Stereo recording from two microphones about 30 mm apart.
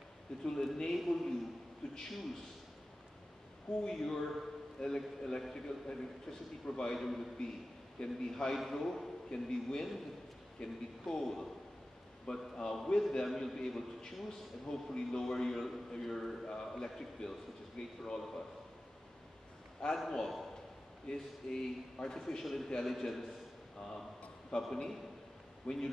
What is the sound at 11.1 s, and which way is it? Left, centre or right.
Speech, centre.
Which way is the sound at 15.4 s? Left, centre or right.
Centre.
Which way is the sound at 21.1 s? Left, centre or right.
Left.